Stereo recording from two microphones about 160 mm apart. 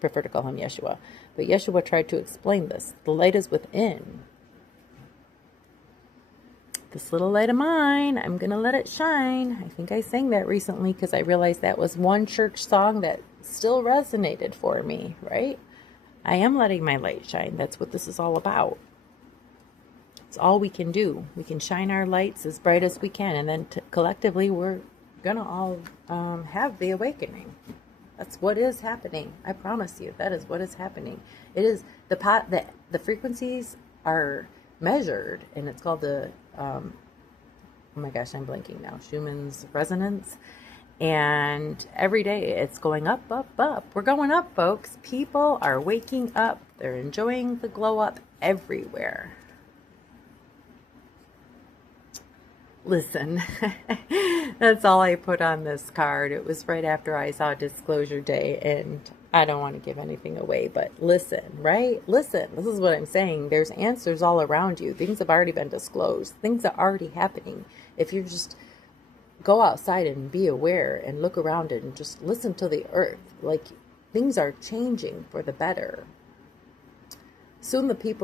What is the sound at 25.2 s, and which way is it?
A woman's voice, 20° left (ahead or behind).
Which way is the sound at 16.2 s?
45° left (ahead or behind).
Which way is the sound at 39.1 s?
25° left (ahead or behind).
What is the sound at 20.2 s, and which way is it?
Speech, 50° left (ahead or behind).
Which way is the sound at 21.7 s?
60° left (ahead or behind).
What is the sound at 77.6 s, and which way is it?
Speech, 20° left (ahead or behind).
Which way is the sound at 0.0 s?
35° left (ahead or behind).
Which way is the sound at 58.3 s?
30° left (ahead or behind).